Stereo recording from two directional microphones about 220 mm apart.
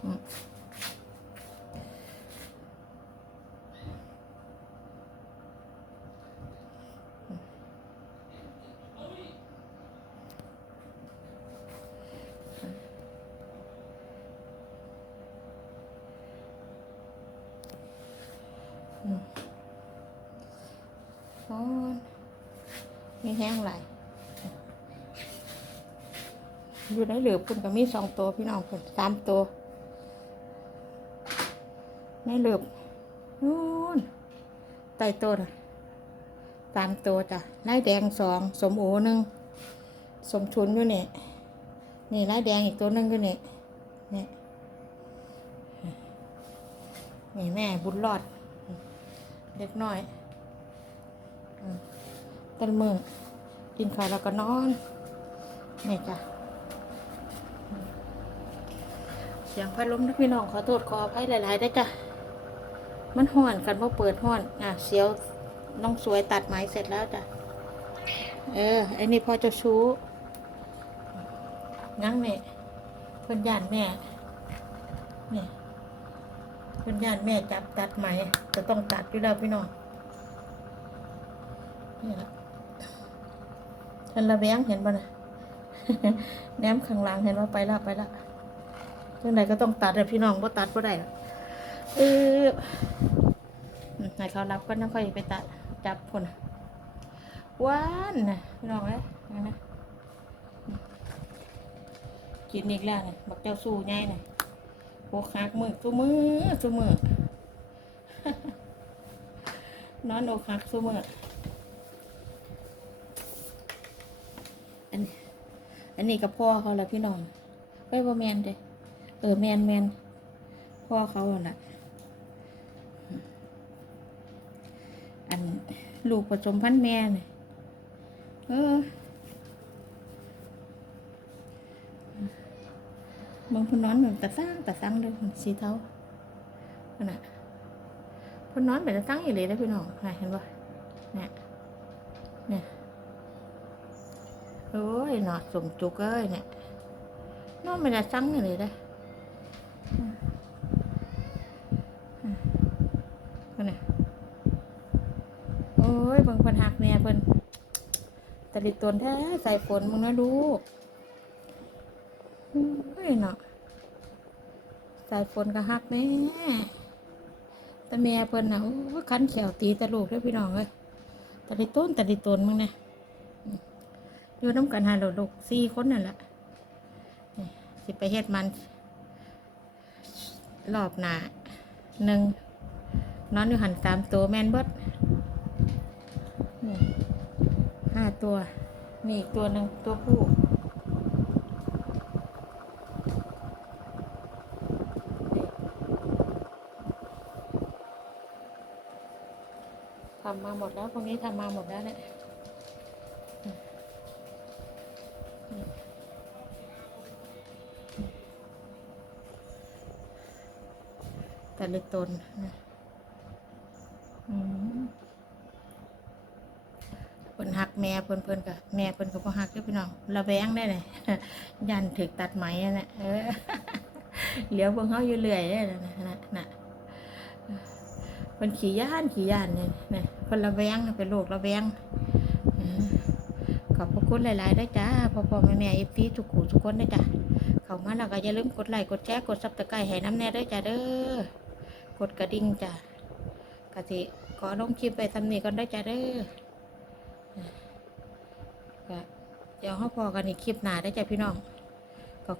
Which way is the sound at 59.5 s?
Centre (ahead or behind).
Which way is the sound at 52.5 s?
20° left (ahead or behind).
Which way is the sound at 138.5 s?
5° right (ahead or behind).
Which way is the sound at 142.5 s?
5° right (ahead or behind).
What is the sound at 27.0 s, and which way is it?
A woman's voice, 10° left (ahead or behind).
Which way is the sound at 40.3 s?
15° left (ahead or behind).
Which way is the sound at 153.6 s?
5° left (ahead or behind).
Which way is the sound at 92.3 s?
10° right (ahead or behind).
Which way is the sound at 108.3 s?
30° left (ahead or behind).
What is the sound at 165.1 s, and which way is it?
A woman's voice, 15° left (ahead or behind).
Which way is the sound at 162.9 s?
15° left (ahead or behind).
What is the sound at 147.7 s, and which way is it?
A woman's voice, 5° right (ahead or behind).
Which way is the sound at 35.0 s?
10° left (ahead or behind).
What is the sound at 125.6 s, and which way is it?
A woman's voice, 35° left (ahead or behind).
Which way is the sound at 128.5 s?
35° left (ahead or behind).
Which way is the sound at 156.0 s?
10° left (ahead or behind).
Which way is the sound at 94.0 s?
Centre (ahead or behind).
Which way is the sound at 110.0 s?
30° left (ahead or behind).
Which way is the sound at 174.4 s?
10° left (ahead or behind).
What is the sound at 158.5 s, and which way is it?
A woman's voice, 10° left (ahead or behind).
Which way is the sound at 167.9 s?
20° left (ahead or behind).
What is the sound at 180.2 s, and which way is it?
Writing, centre (ahead or behind).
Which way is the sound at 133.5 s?
35° left (ahead or behind).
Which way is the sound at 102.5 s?
30° left (ahead or behind).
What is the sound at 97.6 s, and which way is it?
A woman's voice, centre (ahead or behind).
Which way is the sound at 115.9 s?
35° left (ahead or behind).